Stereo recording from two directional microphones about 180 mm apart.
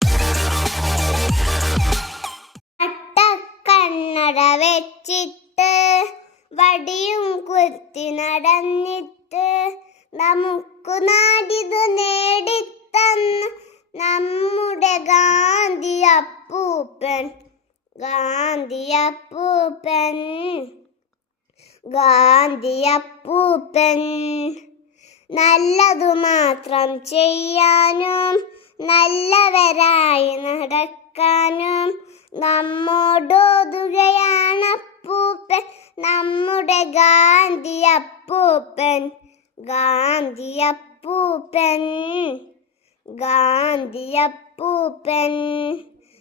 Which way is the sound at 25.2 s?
35° left (ahead or behind).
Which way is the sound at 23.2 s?
30° left (ahead or behind).